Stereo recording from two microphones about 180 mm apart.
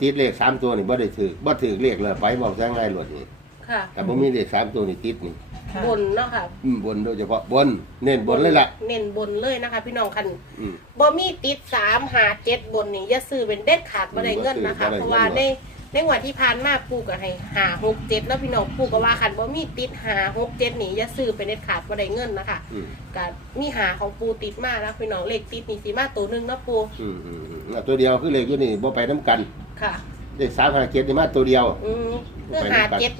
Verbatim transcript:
ติดเลขสามตัวนี่บ่ได้ถือบ่ถือเลขเลยไปบอกสร้างง่ายหลดนี่ค่ะแต่บ่มีเลขสามตัวนี่ติดนี่บนเนาะค่ะอืมบนโดยเฉพาะบนเน้นบนเลยล่ะเน้นบนเลยนะคะพี่น้องคันบ่มีติดสาม ห้า เจ็ดบนนี่อย่าซื้อเป็นเด็ดขาดบ่ได้เงินนะคะเพราะว่าในในงวดที่ผ่านมาปู่ก็ให้ห้า หก เจ็ดแล้วพี่น้องปู่ก็ว่าคันบ่มีติดห้า หก เจ็ดนี่อย่าซื้อเป็นเด็ดขาดบ่ได้เงินนะคะก็มีหาของปู่ติดมาแล้วพี่น้องเลขติดนี่สิมาตัวนึงเนาะปู่อืมๆๆตัวเดียวคือเลขอยู่นี่บ่ไปนำกันค่ะเลขสาม ห้า เจ็ดนี่มาตัวเดียวอืมคือห้า เจ็ด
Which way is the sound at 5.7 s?
55° left (ahead or behind).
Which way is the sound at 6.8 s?
40° right (ahead or behind).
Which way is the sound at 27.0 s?
35° right (ahead or behind).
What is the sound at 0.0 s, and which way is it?
Speech, 40° right (ahead or behind).